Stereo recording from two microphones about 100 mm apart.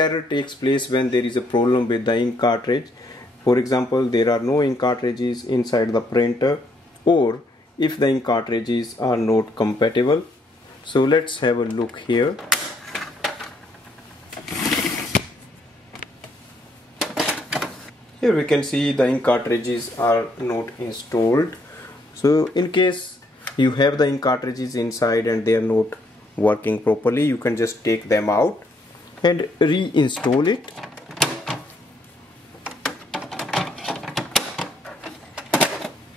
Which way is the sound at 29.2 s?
50° left (ahead or behind).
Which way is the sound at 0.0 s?
50° left (ahead or behind).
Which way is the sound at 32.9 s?
Centre (ahead or behind).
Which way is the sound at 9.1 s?
30° left (ahead or behind).